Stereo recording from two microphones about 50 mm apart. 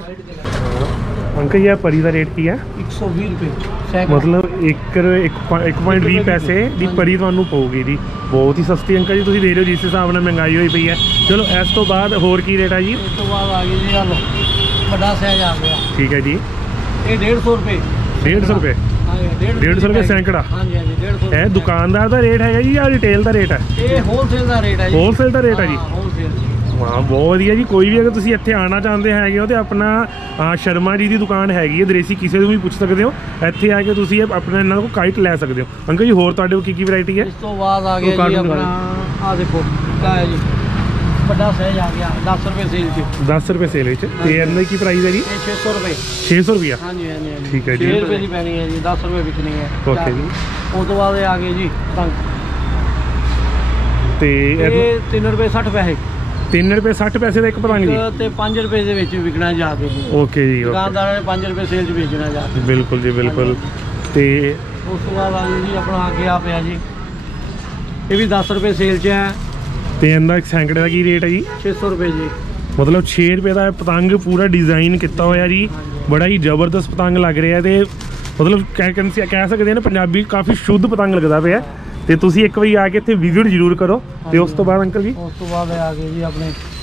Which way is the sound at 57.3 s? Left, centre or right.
Right.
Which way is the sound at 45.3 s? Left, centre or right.
Centre.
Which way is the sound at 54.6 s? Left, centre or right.
Left.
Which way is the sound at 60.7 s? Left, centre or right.
Centre.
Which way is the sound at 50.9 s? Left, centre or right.
Left.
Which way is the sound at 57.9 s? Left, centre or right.
Left.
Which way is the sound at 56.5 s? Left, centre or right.
Right.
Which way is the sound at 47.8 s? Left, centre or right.
Centre.